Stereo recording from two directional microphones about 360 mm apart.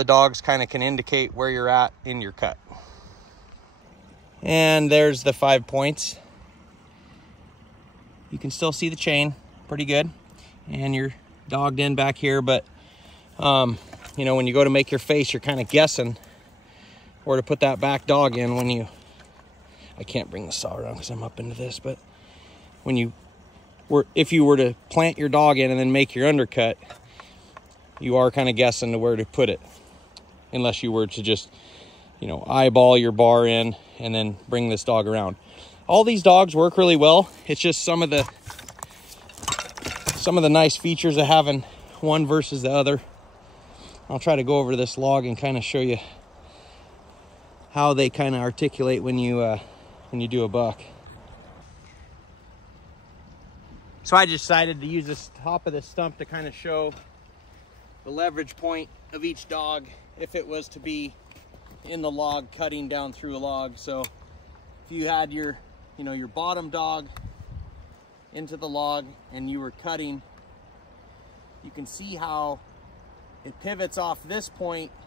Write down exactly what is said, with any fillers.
The dogs kind of can indicate where you're at in your cut. And there's the five points. You can still see the chain pretty good, and you're dogged in back here, but um, you know, when you go to make your face, you're kind of guessing where to put that back dog in when you, I can't bring the saw around because I'm up into this, but when you were, if you were to plant your dog in and then make your undercut, you are kind of guessing to where to put it, unless you were to just, you know, eyeball your bar in and then bring this dog around. All these dogs work really well. It's just some of the some of the nice features of having one versus the other. I'll try to go over this log and kind of show you how they kind of articulate when you uh, when you do a buck. So I decided to use this top of this stump to kind of show the leverage point of each dog if it was to be in the log, cutting down through a log. So if you had your, you know, your bottom dog into the log and you were cutting, you can see how it pivots off this point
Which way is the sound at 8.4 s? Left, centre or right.
Centre.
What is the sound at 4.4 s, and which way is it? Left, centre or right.
Speech, centre.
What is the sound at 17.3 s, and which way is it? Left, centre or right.
Speech, centre.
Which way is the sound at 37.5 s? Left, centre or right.
Centre.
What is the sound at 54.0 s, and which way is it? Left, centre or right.
A man's voice, centre.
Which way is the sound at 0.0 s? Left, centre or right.
Centre.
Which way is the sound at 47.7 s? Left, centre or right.
Centre.